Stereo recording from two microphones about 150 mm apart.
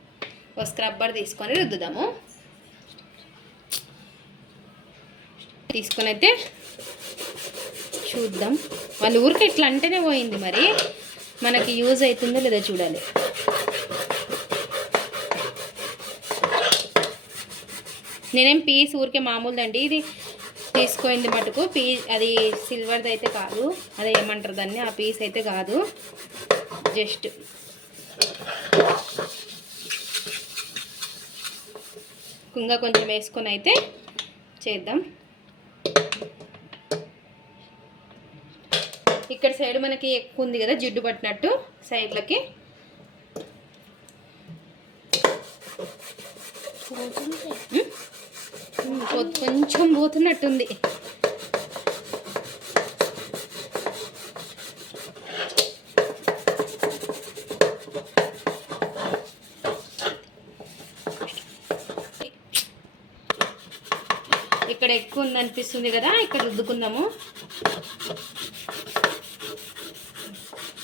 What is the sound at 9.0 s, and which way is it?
Speech, 50° right (ahead or behind).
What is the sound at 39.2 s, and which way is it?
A woman's voice, 60° right (ahead or behind).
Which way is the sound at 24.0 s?
45° right (ahead or behind).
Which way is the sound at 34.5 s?
55° right (ahead or behind).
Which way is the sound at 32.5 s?
50° right (ahead or behind).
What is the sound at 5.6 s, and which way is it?
Speech, 60° right (ahead or behind).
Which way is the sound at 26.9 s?
55° right (ahead or behind).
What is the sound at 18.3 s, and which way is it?
Speech, 50° right (ahead or behind).